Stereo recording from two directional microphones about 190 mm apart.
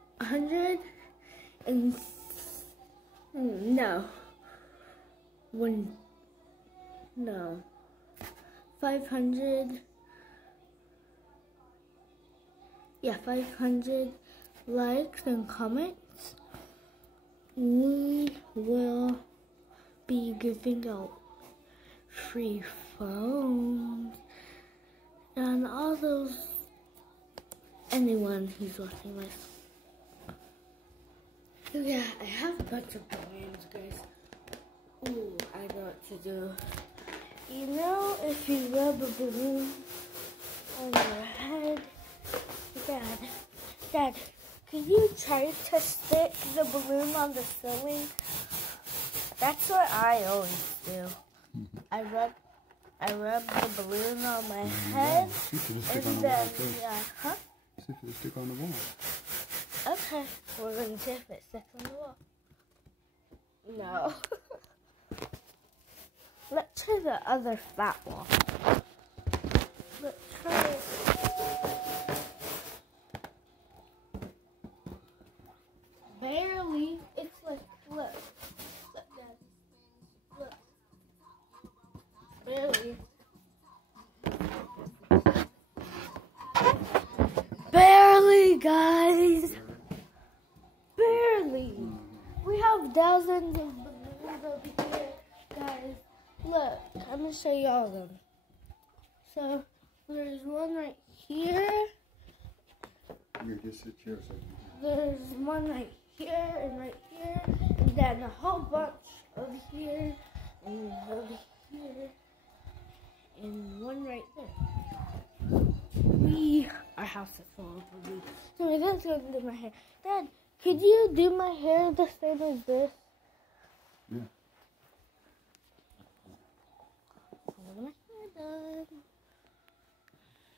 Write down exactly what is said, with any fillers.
one hundred and no, one, no, five hundred, yeah, five hundred likes and comments, we will be giving out free phones and all those, anyone who's watching this. So yeah, I have a bunch of plans, guys. Ooh, I know what to do. You know, if you rub a balloon on your head, Dad, Dad, can you try to stick the balloon on the ceiling? That's what I always do. I rub, I rub the balloon on my head, and then, yeah, huh? See if it stick on the wall. Okay, we're going to see if it sticks on the wall. No. Let's try the other flat wall. Let's try it. Barely. It's like, look. Look, Dad. Look. Barely. Barely, guys. Barely. We have thousands of balloons over here, guys. Look, I'm going to show you all of them. So, there's one right here. You just sit here so there's one right here and right here. And then a whole bunch over here and over here. And one right there. We, our house is full of balloons. So my dad's going to do my hair. Dad, could you do my hair the same as this? Yeah. My hair done.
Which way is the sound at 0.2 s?
10° left (ahead or behind).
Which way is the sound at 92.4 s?
Centre (ahead or behind).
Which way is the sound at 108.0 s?
Centre (ahead or behind).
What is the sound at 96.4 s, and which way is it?
A child's voice, 30° left (ahead or behind).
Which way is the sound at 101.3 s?
35° left (ahead or behind).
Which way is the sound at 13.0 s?
10° left (ahead or behind).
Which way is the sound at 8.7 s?
10° left (ahead or behind).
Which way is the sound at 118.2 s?
15° left (ahead or behind).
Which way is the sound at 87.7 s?
Centre (ahead or behind).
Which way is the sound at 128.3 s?
5° right (ahead or behind).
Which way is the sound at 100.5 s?
Centre (ahead or behind).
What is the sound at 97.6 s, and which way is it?
A child's voice, 40° left (ahead or behind).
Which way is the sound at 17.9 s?
Centre (ahead or behind).